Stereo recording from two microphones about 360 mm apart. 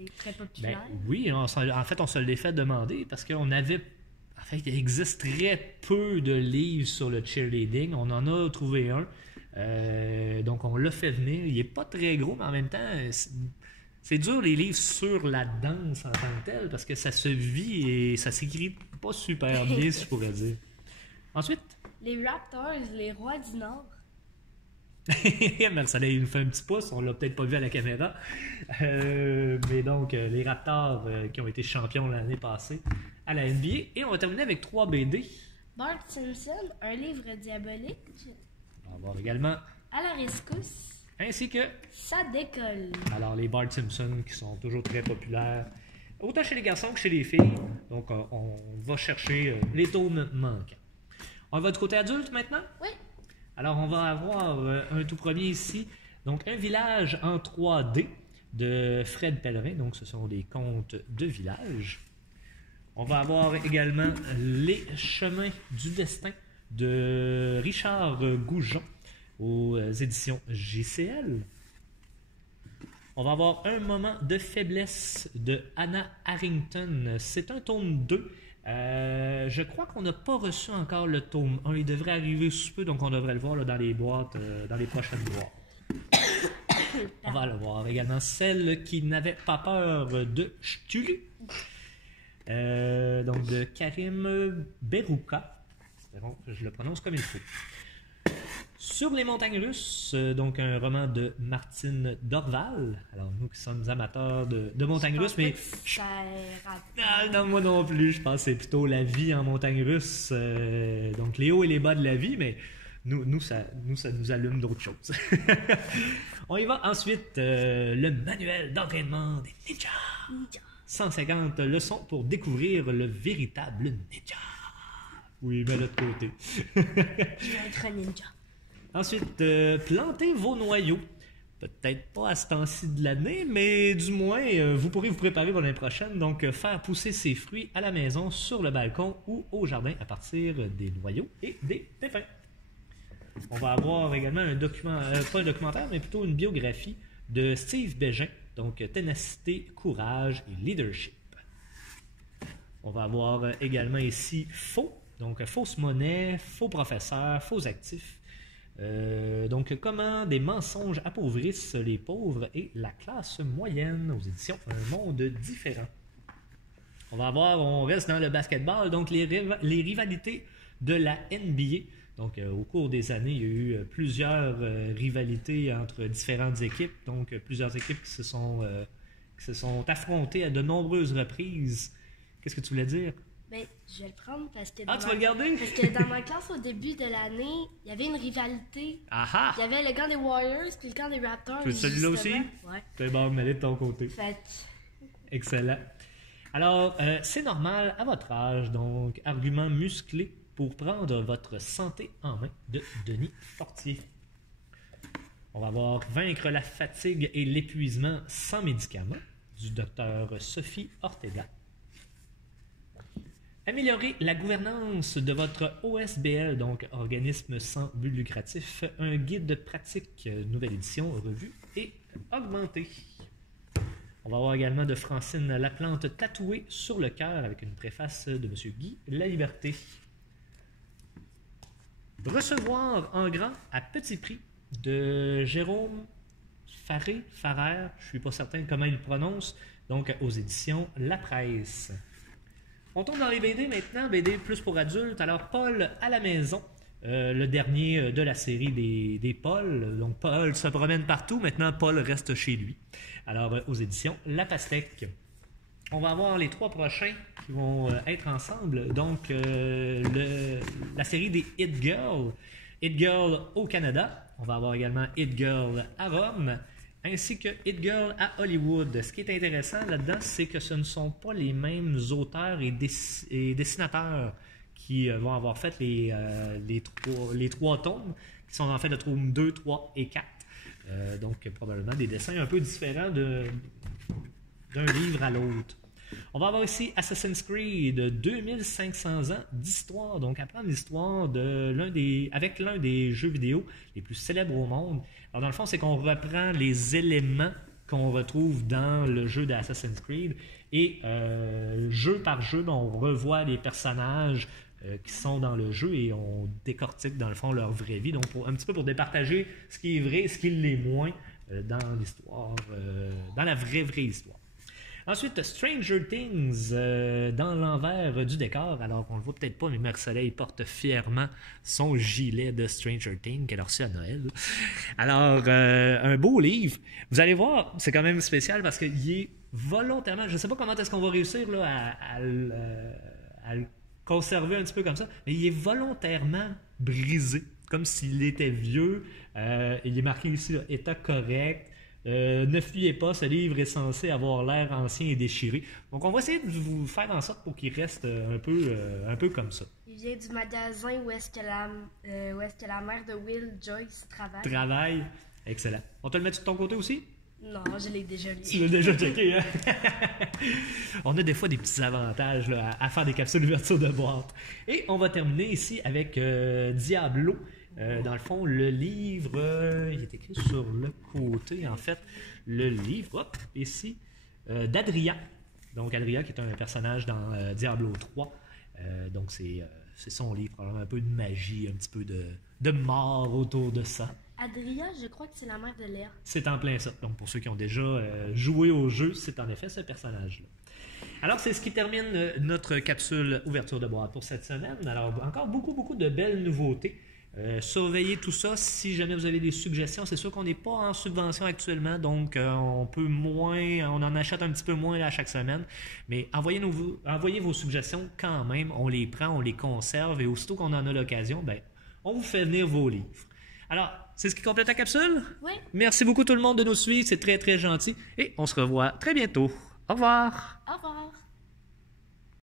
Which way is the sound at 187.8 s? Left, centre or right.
Centre.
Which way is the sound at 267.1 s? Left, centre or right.
Right.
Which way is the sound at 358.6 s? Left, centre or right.
Centre.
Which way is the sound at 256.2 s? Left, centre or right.
Right.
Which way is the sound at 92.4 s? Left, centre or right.
Centre.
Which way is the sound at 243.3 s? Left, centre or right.
Right.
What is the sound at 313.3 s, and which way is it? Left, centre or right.
Speech, centre.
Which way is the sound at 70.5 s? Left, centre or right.
Centre.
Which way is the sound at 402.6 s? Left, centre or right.
Right.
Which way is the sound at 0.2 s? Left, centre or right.
Centre.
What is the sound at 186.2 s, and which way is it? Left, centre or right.
Speech, centre.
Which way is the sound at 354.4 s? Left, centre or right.
Right.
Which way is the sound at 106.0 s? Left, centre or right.
Centre.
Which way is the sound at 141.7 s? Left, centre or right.
Right.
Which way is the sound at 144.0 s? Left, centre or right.
Centre.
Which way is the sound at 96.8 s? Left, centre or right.
Centre.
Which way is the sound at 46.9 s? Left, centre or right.
Right.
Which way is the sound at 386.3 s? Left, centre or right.
Centre.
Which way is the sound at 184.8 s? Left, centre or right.
Centre.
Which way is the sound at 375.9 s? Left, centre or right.
Centre.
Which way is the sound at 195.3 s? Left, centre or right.
Centre.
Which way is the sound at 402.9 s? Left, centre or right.
Right.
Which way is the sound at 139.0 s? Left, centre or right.
Right.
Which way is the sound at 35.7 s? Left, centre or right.
Centre.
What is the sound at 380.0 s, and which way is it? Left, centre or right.
A man's voice, right.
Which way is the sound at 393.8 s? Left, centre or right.
Right.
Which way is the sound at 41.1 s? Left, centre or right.
Centre.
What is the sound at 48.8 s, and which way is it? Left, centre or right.
A man's voice, right.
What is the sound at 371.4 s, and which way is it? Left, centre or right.
Speech, centre.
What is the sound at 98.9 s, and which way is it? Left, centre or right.
A man's voice, centre.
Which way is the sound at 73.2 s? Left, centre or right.
Right.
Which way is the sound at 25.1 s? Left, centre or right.
Centre.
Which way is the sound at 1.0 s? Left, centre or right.
Centre.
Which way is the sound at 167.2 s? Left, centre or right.
Right.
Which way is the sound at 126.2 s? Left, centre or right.
Centre.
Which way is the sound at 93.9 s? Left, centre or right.
Centre.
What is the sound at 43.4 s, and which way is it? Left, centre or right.
Speech, centre.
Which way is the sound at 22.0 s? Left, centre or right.
Centre.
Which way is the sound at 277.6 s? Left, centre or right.
Right.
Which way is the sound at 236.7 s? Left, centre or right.
Centre.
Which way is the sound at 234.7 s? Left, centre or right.
Centre.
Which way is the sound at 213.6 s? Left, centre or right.
Centre.